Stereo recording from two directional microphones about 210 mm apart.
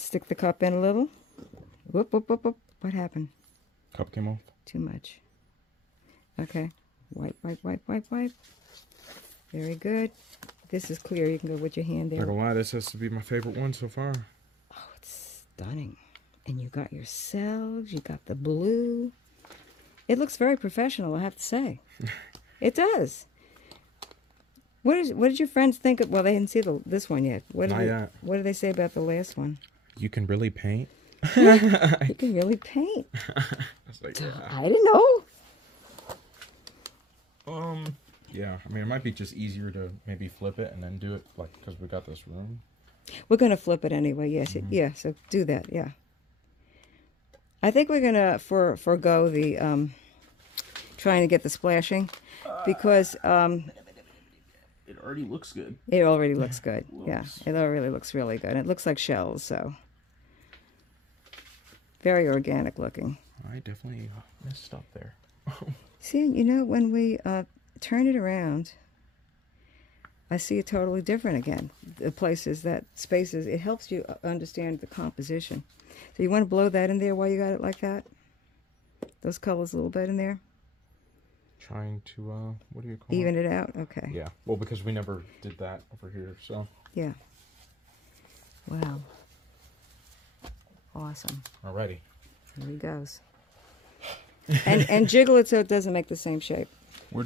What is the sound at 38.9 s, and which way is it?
Speech, 55° right (ahead or behind).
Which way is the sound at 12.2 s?
50° right (ahead or behind).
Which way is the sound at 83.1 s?
40° left (ahead or behind).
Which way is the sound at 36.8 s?
15° right (ahead or behind).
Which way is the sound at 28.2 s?
35° left (ahead or behind).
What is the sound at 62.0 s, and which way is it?
Speech, 35° left (ahead or behind).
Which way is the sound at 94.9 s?
35° left (ahead or behind).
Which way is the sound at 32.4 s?
35° left (ahead or behind).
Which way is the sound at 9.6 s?
40° left (ahead or behind).